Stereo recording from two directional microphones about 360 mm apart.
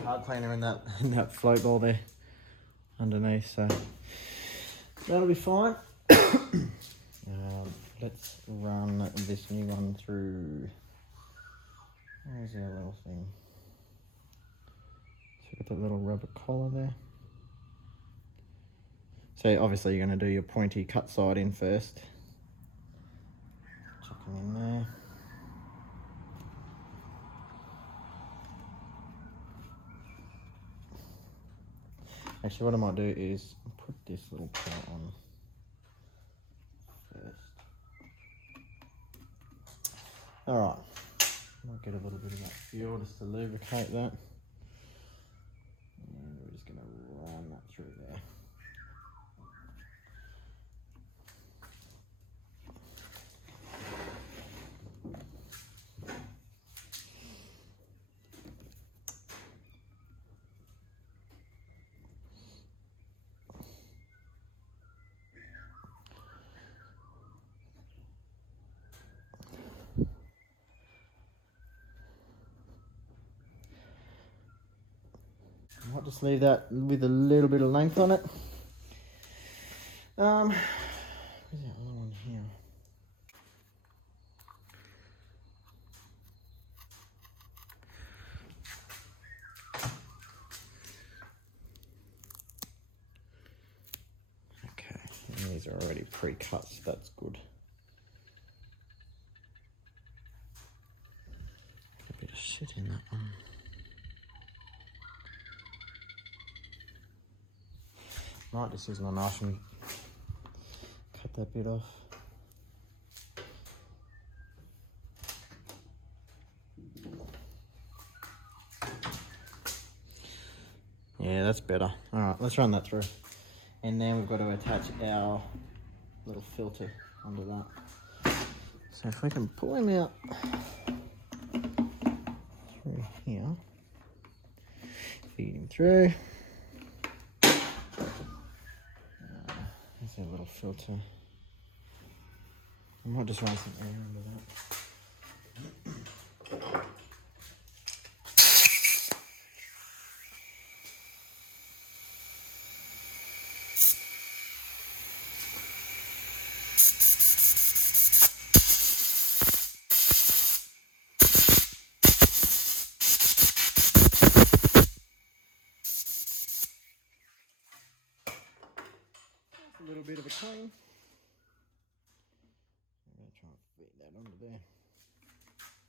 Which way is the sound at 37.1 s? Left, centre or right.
Right.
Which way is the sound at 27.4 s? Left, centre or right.
Centre.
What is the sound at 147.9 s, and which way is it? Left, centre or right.
Spray, right.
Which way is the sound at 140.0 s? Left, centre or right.
Centre.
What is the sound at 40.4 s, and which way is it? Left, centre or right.
Speech, centre.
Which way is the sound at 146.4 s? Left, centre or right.
Centre.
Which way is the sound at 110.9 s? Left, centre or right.
Centre.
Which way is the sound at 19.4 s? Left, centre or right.
Centre.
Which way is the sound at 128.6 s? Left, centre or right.
Centre.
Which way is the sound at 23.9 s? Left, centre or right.
Centre.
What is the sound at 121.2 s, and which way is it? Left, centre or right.
Speech, centre.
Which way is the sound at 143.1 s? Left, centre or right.
Centre.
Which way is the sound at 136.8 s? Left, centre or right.
Centre.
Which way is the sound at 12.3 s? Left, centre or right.
Right.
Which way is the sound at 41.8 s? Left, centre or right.
Right.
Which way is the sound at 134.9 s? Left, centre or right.
Centre.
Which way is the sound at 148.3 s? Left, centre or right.
Right.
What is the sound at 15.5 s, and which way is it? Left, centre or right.
Speech, right.